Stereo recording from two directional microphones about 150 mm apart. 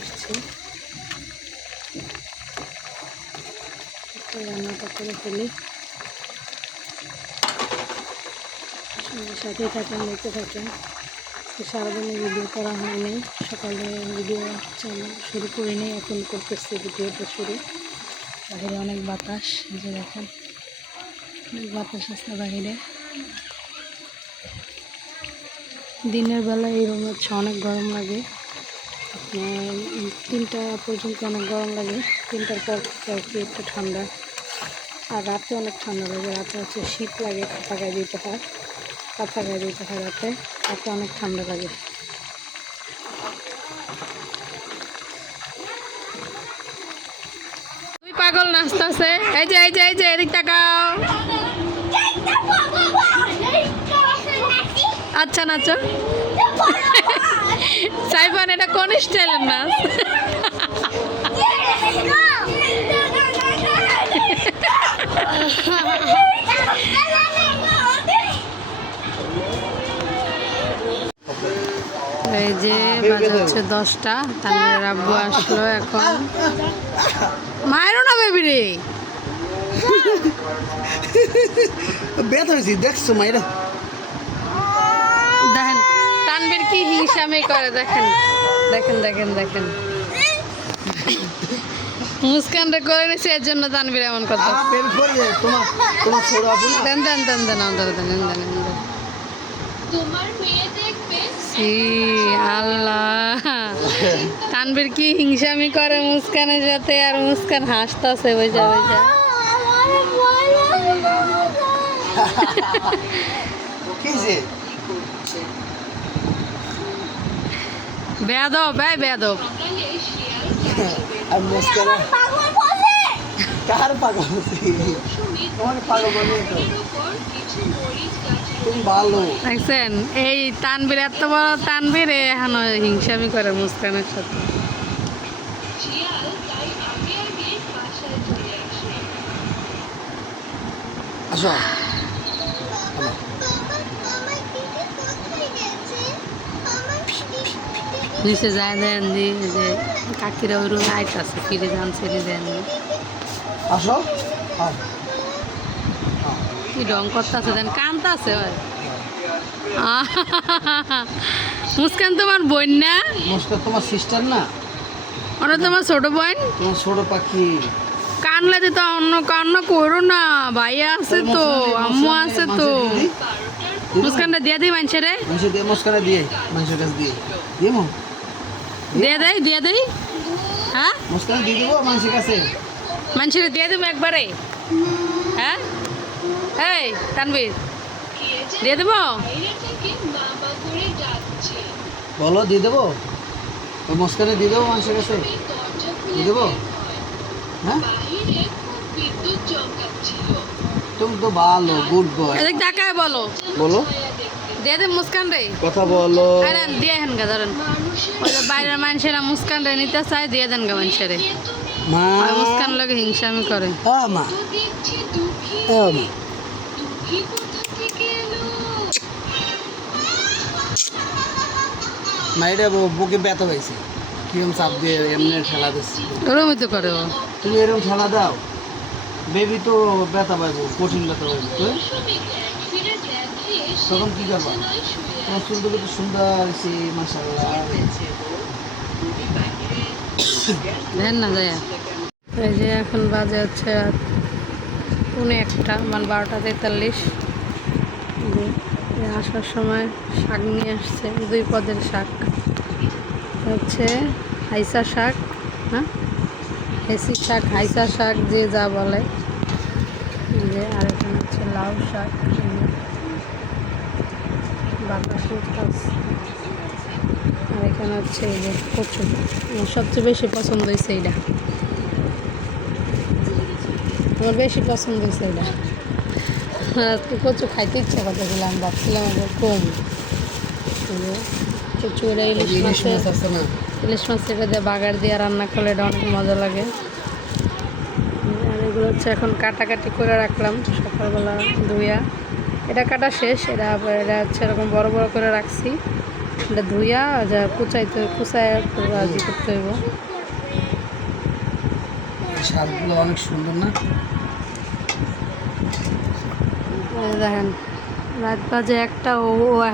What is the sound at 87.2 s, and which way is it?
A woman's voice, 5° right (ahead or behind).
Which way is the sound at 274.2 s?
55° left (ahead or behind).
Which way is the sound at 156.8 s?
15° right (ahead or behind).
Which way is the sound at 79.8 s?
45° left (ahead or behind).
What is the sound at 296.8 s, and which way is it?
Speech, 15° left (ahead or behind).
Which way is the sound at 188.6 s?
5° left (ahead or behind).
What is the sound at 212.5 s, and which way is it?
Speech, 15° left (ahead or behind).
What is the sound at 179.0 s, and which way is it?
Speech, 10° left (ahead or behind).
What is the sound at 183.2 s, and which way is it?
Speech, 30° left (ahead or behind).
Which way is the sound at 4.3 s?
5° right (ahead or behind).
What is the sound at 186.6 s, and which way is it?
A woman's voice, 5° left (ahead or behind).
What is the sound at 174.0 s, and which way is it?
Speech, 10° left (ahead or behind).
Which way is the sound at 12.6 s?
5° right (ahead or behind).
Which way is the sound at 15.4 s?
5° right (ahead or behind).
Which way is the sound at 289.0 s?
10° left (ahead or behind).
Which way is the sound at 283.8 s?
30° left (ahead or behind).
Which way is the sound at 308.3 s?
Centre (ahead or behind).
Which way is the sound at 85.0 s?
30° left (ahead or behind).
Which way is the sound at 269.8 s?
40° left (ahead or behind).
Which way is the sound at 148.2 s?
25° left (ahead or behind).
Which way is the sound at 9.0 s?
Centre (ahead or behind).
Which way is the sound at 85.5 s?
15° left (ahead or behind).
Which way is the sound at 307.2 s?
10° left (ahead or behind).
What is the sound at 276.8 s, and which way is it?
Speech, 30° left (ahead or behind).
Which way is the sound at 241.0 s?
25° left (ahead or behind).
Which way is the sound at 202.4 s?
10° left (ahead or behind).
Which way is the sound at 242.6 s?
10° left (ahead or behind).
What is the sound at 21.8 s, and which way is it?
Speech, 5° right (ahead or behind).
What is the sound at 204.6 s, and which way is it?
Speech, 20° left (ahead or behind).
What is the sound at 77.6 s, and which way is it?
A woman's voice, 15° left (ahead or behind).